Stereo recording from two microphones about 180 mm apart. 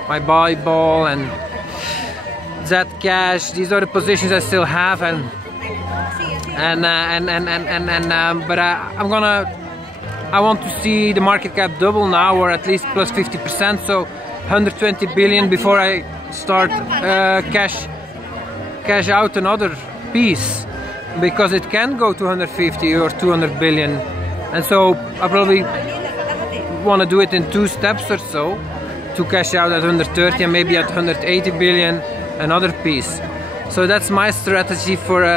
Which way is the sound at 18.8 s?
5° right (ahead or behind).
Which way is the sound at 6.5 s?
5° right (ahead or behind).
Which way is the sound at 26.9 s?
10° right (ahead or behind).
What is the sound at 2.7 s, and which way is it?
Speech, 5° right (ahead or behind).